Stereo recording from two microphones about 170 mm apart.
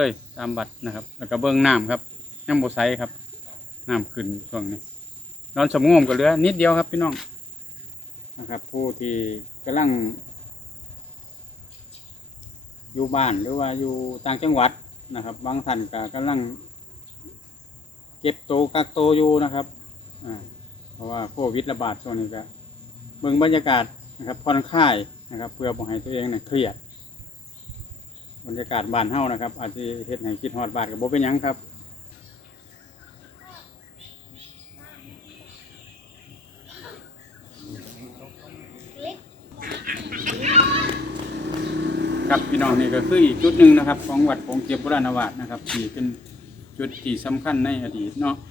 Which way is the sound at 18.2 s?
35° left (ahead or behind).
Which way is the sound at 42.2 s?
10° left (ahead or behind).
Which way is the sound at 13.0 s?
40° left (ahead or behind).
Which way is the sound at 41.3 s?
90° right.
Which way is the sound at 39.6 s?
55° right (ahead or behind).